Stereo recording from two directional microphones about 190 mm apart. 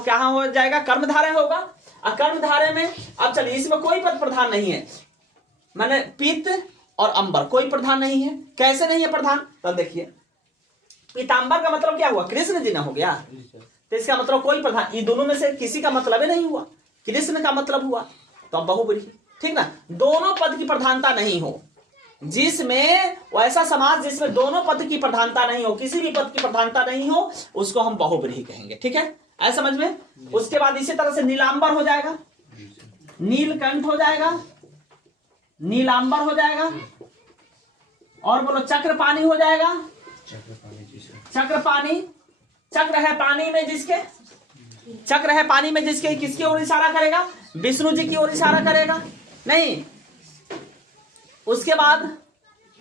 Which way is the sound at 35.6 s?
Centre (ahead or behind).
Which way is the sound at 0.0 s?
10° right (ahead or behind).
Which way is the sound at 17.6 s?
15° right (ahead or behind).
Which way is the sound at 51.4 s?
15° right (ahead or behind).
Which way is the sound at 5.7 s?
15° right (ahead or behind).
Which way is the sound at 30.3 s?
10° right (ahead or behind).